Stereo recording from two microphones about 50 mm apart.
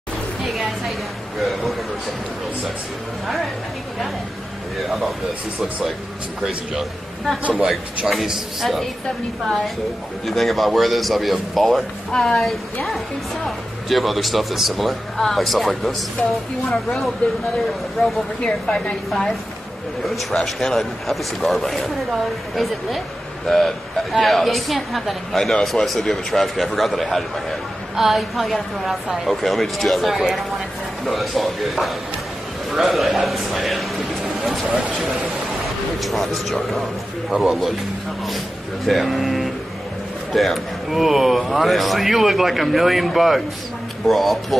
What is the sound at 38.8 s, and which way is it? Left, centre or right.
A man's voice, centre.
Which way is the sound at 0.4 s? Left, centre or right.
Centre.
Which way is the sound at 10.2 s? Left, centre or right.
Centre.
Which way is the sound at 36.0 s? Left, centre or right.
Centre.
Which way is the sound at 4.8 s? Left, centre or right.
Centre.